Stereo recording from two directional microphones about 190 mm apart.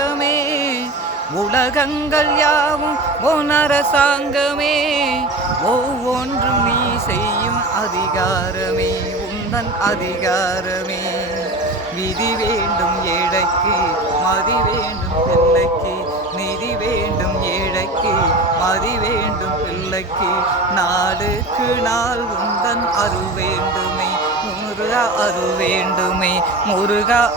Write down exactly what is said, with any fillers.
உலகங்கள் யாவும் உன் அரசாங்கமே, ஒவ்வொன்றும் நீ செய்யும் அதிகாரமே, உந்தன் அதிகாரமே. விதி வேண்டும் ஏழைக்கு, மதி வேண்டும் பிள்ளைக்கு, நிதி வேண்டும் ஏழைக்கு, மதி வேண்டும் பிள்ளைக்கு. நாளுக்கு நாள் உந்தன் அருள் வேண்டுமே முருகா, அருள் வேண்டுமே முருகா.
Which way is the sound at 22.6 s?
15° left (ahead or behind).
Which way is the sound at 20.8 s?
20° left (ahead or behind).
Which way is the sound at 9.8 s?
15° left (ahead or behind).